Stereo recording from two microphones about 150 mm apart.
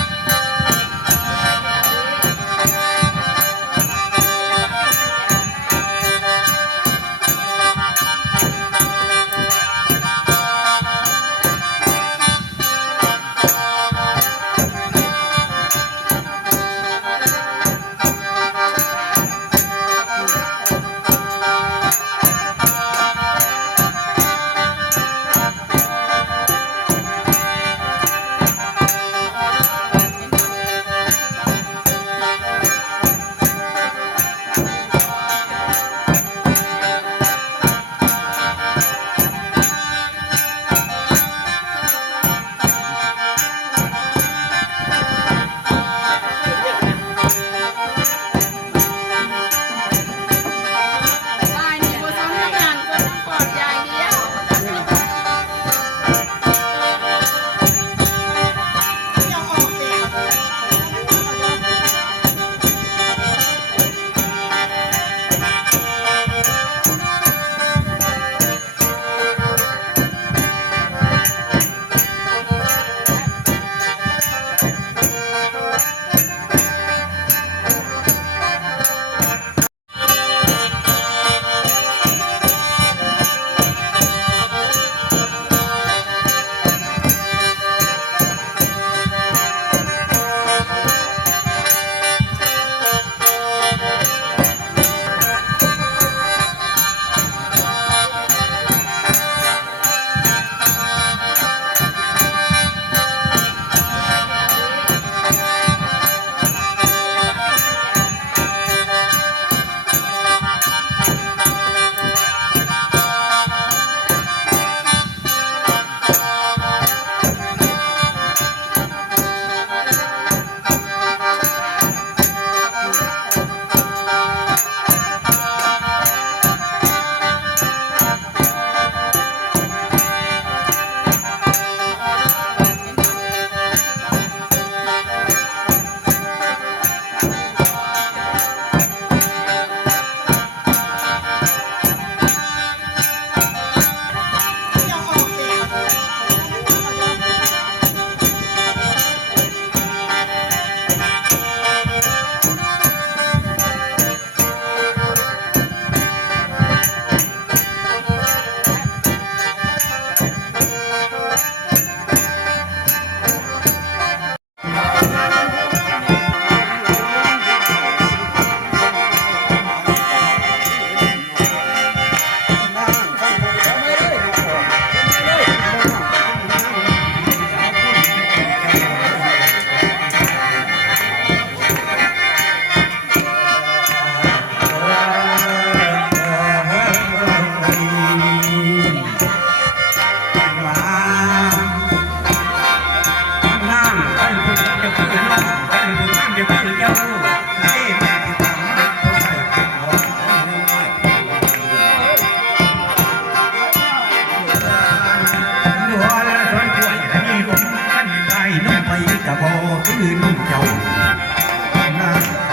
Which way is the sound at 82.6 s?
45° right (ahead or behind).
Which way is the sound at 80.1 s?
40° right (ahead or behind).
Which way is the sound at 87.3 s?
25° right (ahead or behind).